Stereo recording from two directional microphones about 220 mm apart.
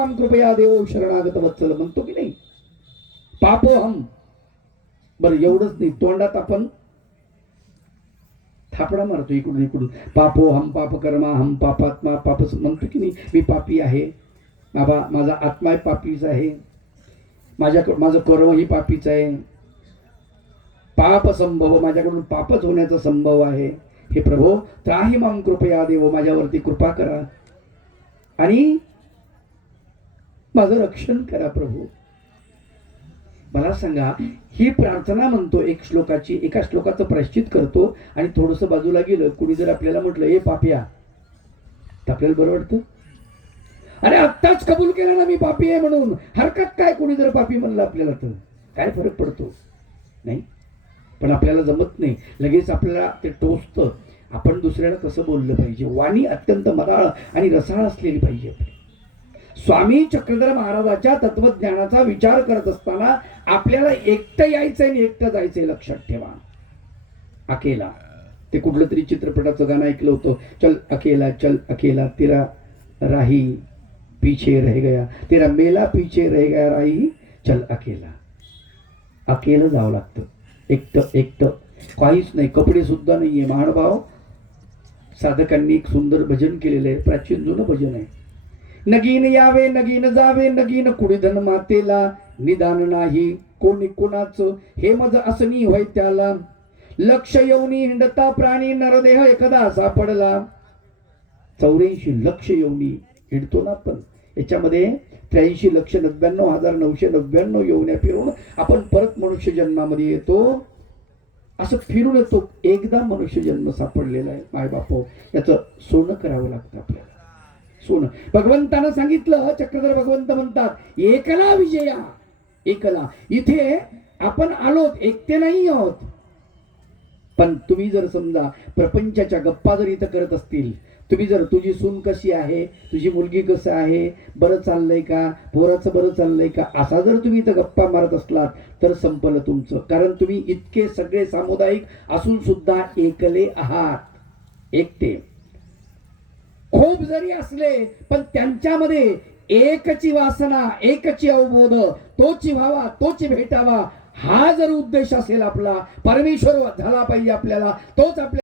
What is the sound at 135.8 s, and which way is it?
A man's voice, 50° right (ahead or behind).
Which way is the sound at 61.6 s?
50° right (ahead or behind).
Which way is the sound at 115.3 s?
50° right (ahead or behind).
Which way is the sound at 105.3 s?
50° right (ahead or behind).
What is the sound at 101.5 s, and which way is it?
Speech, 50° right (ahead or behind).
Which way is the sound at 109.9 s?
50° right (ahead or behind).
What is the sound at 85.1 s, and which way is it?
Speech, 50° right (ahead or behind).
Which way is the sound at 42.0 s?
50° right (ahead or behind).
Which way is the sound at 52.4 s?
50° right (ahead or behind).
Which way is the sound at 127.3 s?
50° right (ahead or behind).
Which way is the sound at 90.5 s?
50° right (ahead or behind).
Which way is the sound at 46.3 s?
50° right (ahead or behind).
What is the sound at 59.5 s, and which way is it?
Speech, 50° right (ahead or behind).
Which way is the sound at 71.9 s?
50° right (ahead or behind).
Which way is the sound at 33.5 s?
50° right (ahead or behind).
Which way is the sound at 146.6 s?
50° right (ahead or behind).